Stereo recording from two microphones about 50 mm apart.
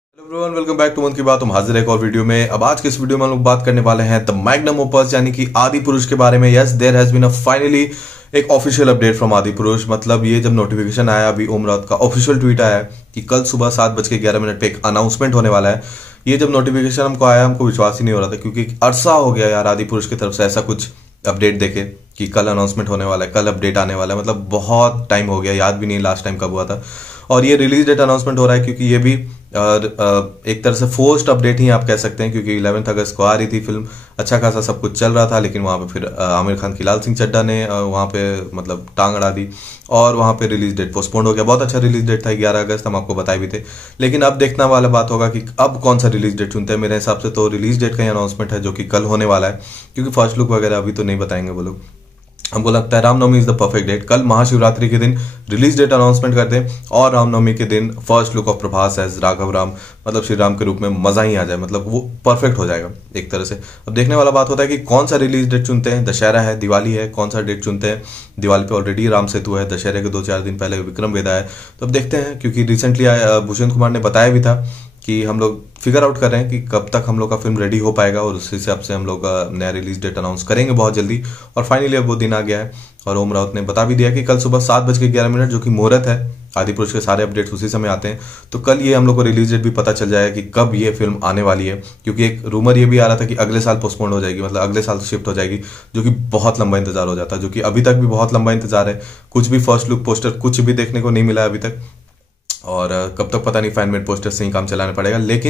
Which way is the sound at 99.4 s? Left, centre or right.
Left.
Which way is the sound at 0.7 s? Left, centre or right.
Centre.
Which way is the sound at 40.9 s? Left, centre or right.
Centre.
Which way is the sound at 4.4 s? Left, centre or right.
Left.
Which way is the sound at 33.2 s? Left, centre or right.
Centre.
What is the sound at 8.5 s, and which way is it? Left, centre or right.
A man's voice, centre.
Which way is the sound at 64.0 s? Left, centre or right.
Left.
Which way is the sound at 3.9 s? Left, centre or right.
Centre.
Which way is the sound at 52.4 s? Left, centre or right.
Left.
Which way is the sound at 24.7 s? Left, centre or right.
Left.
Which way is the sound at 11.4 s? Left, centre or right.
Centre.